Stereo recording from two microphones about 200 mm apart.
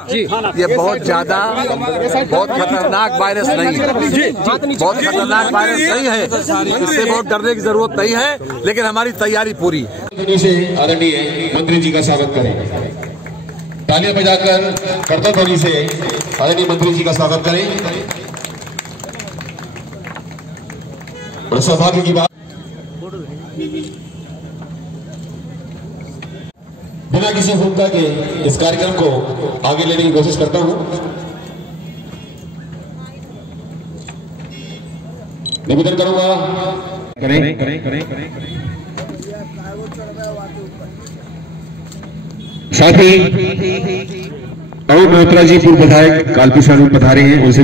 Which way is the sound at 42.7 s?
55° right (ahead or behind).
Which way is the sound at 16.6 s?
20° right (ahead or behind).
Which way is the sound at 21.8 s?
35° left (ahead or behind).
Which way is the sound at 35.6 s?
25° left (ahead or behind).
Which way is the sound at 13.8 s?
55° right (ahead or behind).